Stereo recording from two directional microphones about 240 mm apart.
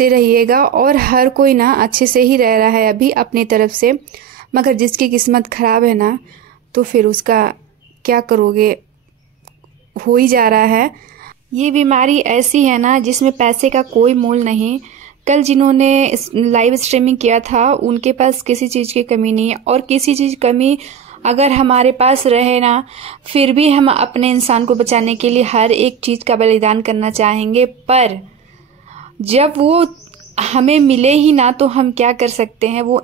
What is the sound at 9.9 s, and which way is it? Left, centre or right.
A woman's voice, right.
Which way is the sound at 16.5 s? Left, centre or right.
Right.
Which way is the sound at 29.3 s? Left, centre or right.
Right.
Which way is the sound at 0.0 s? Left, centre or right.
Right.